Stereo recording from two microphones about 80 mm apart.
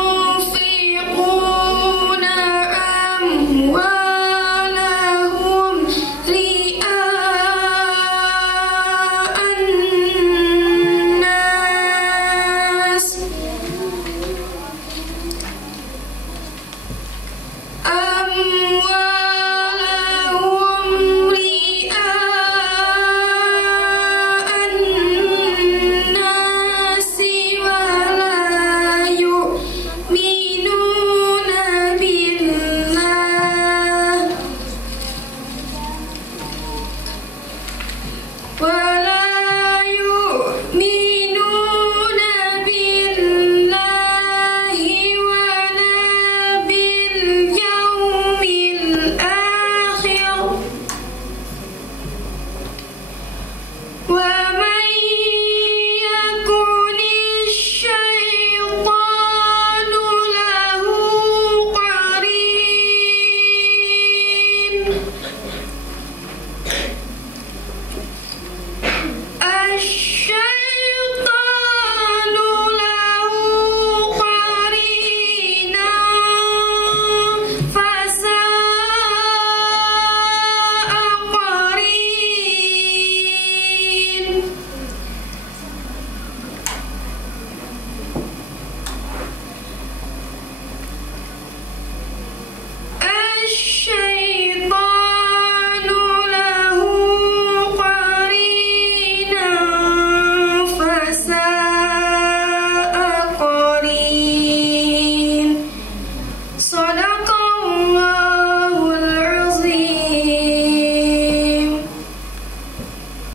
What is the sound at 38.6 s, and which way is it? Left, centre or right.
Female singing, left.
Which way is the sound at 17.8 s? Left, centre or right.
Centre.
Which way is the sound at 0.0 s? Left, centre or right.
Left.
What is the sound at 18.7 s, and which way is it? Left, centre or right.
Female singing, left.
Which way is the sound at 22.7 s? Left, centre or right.
Left.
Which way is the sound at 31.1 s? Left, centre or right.
Left.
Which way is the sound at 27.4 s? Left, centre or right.
Left.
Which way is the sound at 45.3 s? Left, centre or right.
Left.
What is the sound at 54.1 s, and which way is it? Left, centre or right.
Female singing, left.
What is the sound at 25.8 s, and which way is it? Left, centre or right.
Music, left.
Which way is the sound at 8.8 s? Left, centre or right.
Left.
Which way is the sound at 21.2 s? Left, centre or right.
Left.